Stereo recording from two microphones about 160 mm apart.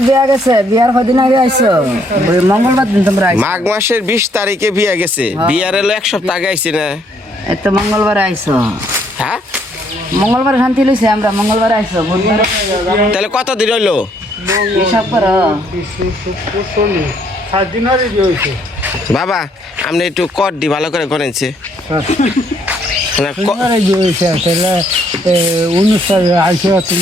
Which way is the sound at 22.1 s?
45° left (ahead or behind).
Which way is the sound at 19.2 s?
Centre (ahead or behind).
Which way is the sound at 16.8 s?
60° right (ahead or behind).